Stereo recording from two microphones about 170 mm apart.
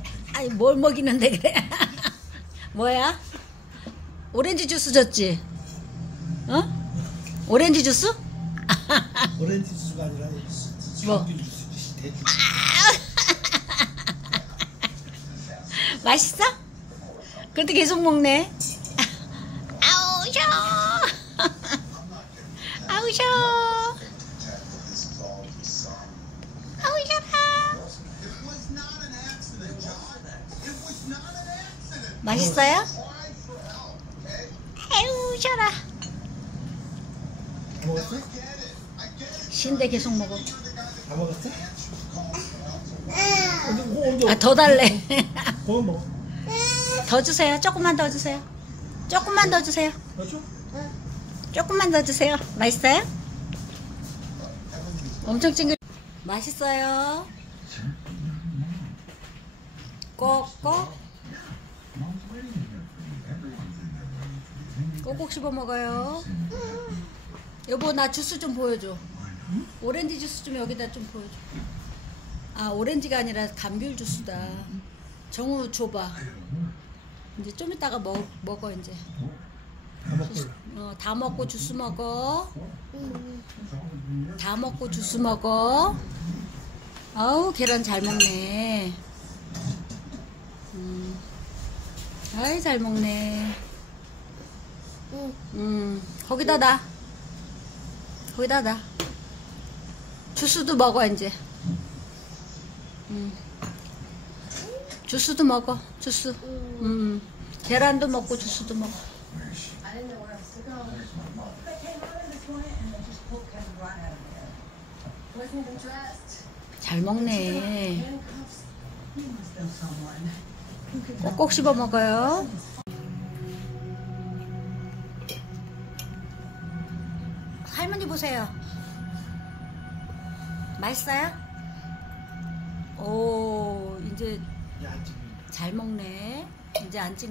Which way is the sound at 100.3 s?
10° left (ahead or behind).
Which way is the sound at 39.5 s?
5° right (ahead or behind).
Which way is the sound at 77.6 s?
25° left (ahead or behind).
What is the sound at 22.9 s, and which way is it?
Baby cry, centre (ahead or behind).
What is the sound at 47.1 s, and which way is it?
A woman's voice, 10° right (ahead or behind).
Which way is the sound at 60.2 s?
35° left (ahead or behind).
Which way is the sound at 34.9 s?
Centre (ahead or behind).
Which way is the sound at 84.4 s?
30° left (ahead or behind).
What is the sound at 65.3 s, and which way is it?
A woman's voice, 20° left (ahead or behind).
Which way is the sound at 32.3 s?
5° left (ahead or behind).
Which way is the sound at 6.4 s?
Centre (ahead or behind).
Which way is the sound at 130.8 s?
15° left (ahead or behind).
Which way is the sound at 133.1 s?
20° left (ahead or behind).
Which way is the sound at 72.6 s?
45° left (ahead or behind).